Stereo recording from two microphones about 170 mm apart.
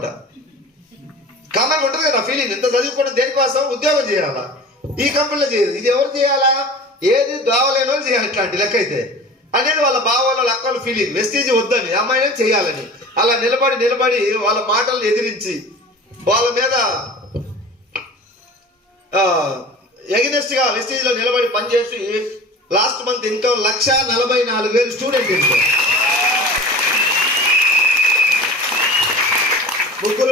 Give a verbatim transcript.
కామన్గా ఉంటుంది కదా ఫీలింగ్, ఇంత చదువుకోవడం దేనికోసం, ఉద్యోగం చేయాలా, ఈ కంపెనీలో చేయదు. ఇది ఎవరు చేయాలా, ఏది దోవలేని వాళ్ళు చేయాలి ఇట్లాంటి లెక్క అయితే అనేది వాళ్ళ బావాళ్ళ అక్కల ఫీలింగ్. వెస్టీజ్ వద్దని అమ్మాయిని చేయాలని అలా నిలబడి నిలబడి వాళ్ళ మాటలను ఎదిరించి వాళ్ళ మీద ఎగనెస్ట్ గా వెస్టీజ్ లో నిలబడి పనిచేసి లాస్ట్ మంత్ ఇన్కమ్ లక్ష నలభై నాలుగు వేలు స్టూడెంట్ ఇన్కమ్. ముగ్గురు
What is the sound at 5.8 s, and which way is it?
A man's voice, 60° right (ahead or behind).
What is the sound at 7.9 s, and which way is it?
A man's voice, 65° right (ahead or behind).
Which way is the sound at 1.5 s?
65° right (ahead or behind).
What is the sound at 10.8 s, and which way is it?
A man's voice, 60° right (ahead or behind).